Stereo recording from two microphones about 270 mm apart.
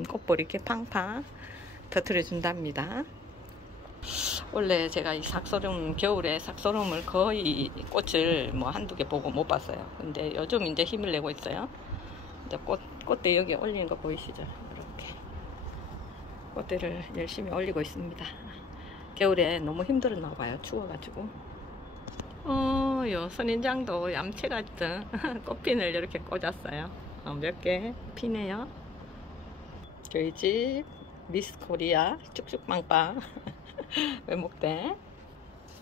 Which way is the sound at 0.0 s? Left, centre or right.
Centre.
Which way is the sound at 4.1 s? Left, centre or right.
Centre.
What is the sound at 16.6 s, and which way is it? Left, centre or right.
A woman's voice, centre.